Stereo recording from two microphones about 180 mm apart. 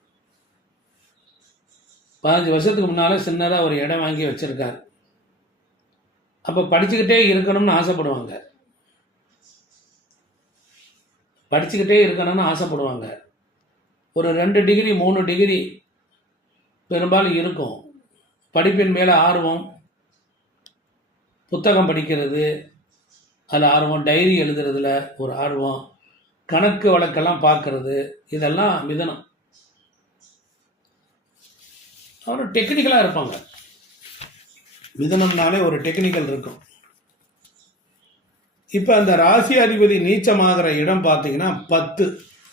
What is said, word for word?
பதினஞ்சு வருஷத்துக்கு முன்னால் சின்னதாக ஒரு இடம் வாங்கி வச்சுருக்கார். அப்போ படிச்சுக்கிட்டே இருக்கணும்னு ஆசைப்படுவாங்க படிச்சுக்கிட்டே இருக்கணும்னு ஆசைப்படுவாங்க ஒரு ரெண்டு டிகிரி மூணு டிகிரி பெரும்பாலும் இருக்கும். படிப்பின் மேலே ஆர்வம், புத்தகம் படிக்கிறது அதில் ஆர்வம், டைரி எழுதுறதுல ஒரு ஆர்வம், கணக்கு வழக்கெல்லாம் பார்க்குறது, இதெல்லாம் மிதனம். அவரும் டெக்னிக்கலாக இருப்பாங்க. மிதனம்னாலே ஒரு டெக்னிக்கல் இருக்கும். இப்போ அந்த ராசி அதிபதி நீச்சமாகிற இடம் பார்த்தீங்கன்னா பத்து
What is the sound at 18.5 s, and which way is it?
Speech, 55° left (ahead or behind).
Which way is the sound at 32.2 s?
55° left (ahead or behind).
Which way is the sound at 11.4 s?
60° left (ahead or behind).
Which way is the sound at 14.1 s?
60° left (ahead or behind).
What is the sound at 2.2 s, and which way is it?
Speech, 60° left (ahead or behind).